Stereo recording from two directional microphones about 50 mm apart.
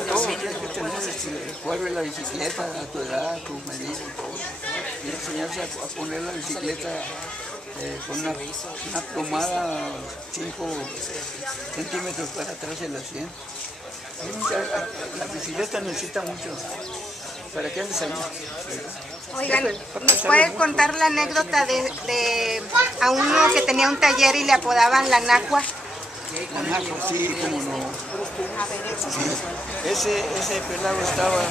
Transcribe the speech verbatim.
Todo, tener el cuadro de la bicicleta a tu edad, a tu medida. Y enseñarse a, a poner la bicicleta eh, con una, una plomada cinco centímetros para atrás del asiento. La bicicleta necesita mucho. ¿Para qué andes ahí? Oigan, ¿nos puede contar la anécdota de, de a uno que tenía un taller y le apodaban la Nacua? La Nacua, sí, cómo no. Sí. Ese, ese pelado estaba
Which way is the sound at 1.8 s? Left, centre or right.
Centre.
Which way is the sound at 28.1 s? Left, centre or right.
Left.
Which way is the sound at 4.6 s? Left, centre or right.
Left.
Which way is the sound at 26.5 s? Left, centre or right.
Centre.